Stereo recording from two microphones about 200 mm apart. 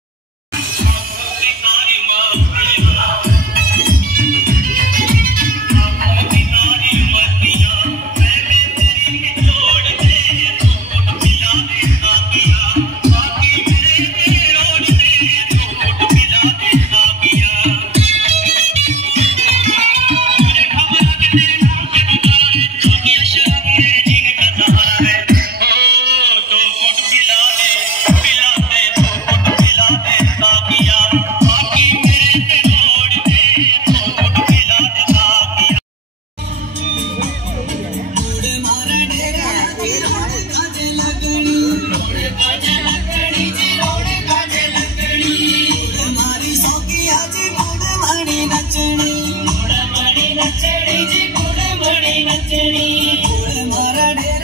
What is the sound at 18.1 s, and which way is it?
Music, 35° right (ahead or behind).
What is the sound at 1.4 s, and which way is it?
Music, 45° right (ahead or behind).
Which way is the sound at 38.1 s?
40° right (ahead or behind).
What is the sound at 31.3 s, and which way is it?
Music, 20° right (ahead or behind).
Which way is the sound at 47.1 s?
35° left (ahead or behind).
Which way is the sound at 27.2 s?
5° right (ahead or behind).